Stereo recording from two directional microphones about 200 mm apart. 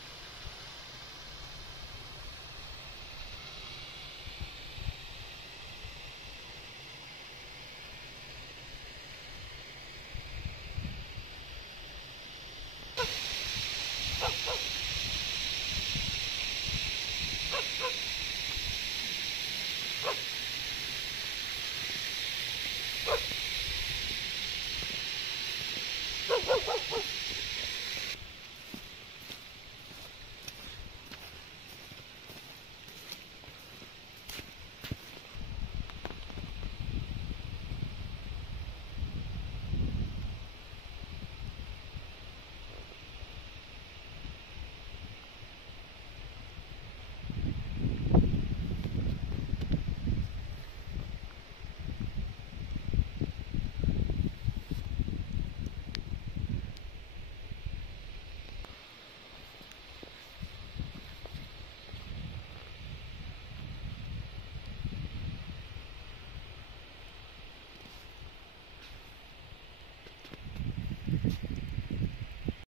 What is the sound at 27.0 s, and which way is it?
Bow-wow, 55° left (ahead or behind).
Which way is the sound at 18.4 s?
55° left (ahead or behind).